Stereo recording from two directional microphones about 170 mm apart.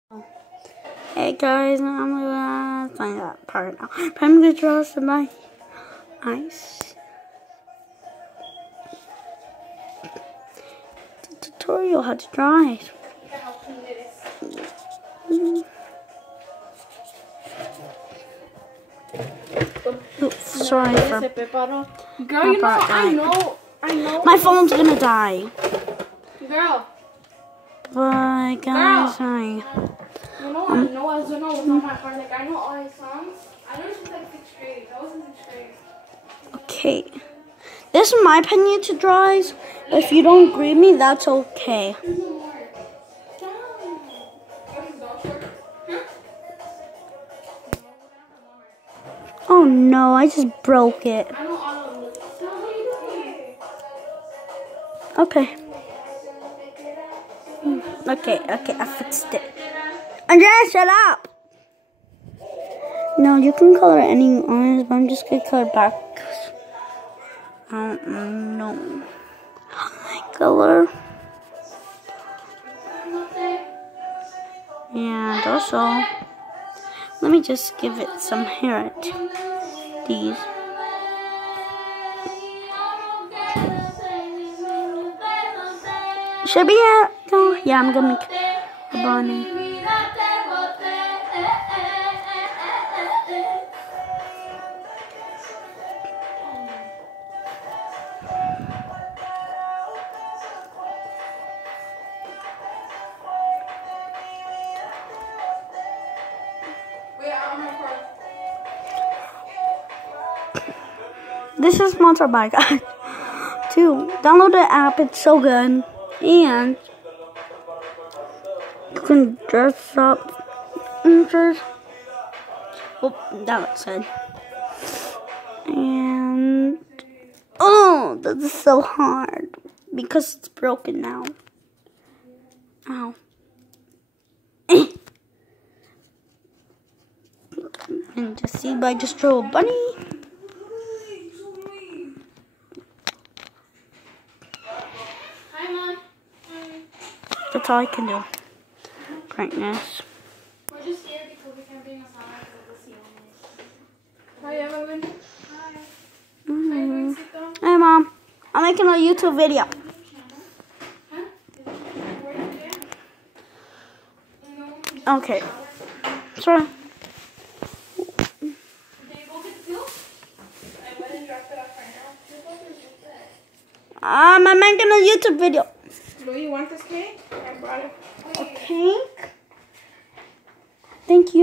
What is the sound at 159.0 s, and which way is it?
Speech, 20° right (ahead or behind).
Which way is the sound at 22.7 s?
10° right (ahead or behind).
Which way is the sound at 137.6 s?
5° right (ahead or behind).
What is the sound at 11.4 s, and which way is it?
Speech, 5° right (ahead or behind).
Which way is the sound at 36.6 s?
5° right (ahead or behind).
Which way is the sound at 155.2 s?
5° right (ahead or behind).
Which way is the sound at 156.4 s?
10° right (ahead or behind).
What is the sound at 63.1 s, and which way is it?
Music, 25° right (ahead or behind).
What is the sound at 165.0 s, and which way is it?
A woman's voice, 5° right (ahead or behind).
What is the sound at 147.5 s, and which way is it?
Speech, 10° right (ahead or behind).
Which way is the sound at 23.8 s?
Centre (ahead or behind).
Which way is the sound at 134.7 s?
10° right (ahead or behind).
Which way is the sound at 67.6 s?
Centre (ahead or behind).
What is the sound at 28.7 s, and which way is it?
A woman's voice, 15° right (ahead or behind).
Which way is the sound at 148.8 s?
5° right (ahead or behind).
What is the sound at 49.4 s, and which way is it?
Speech, 10° right (ahead or behind).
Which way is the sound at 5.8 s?
5° right (ahead or behind).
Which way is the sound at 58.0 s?
10° right (ahead or behind).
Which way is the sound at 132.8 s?
10° right (ahead or behind).